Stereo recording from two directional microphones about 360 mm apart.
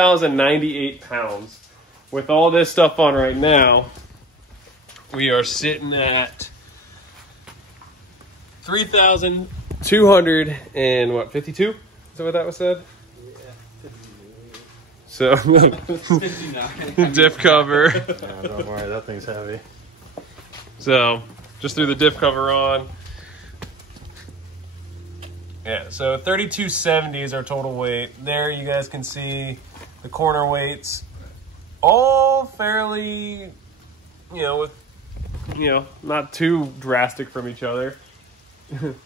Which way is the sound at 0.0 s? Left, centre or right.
Centre.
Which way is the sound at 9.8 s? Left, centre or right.
Centre.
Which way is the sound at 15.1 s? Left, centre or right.
Centre.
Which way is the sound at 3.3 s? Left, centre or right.
Centre.